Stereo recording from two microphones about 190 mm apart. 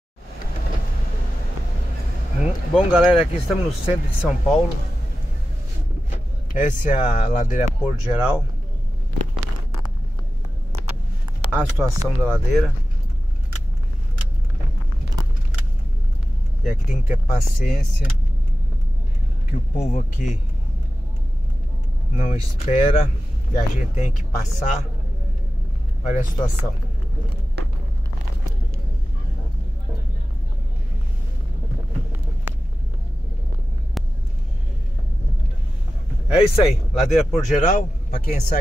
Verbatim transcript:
Bom, galera, aqui estamos no centro de São Paulo. Essa é a ladeira Porto Geral. A situação da ladeira. E aqui tem que ter paciência, que o povo aqui não espera e a gente tem que passar. Olha a situação. É isso aí, ladeira Porto Geral, para quem sai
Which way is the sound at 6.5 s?
45° left (ahead or behind).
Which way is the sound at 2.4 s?
5° right (ahead or behind).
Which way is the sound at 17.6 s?
50° left (ahead or behind).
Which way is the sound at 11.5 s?
10° right (ahead or behind).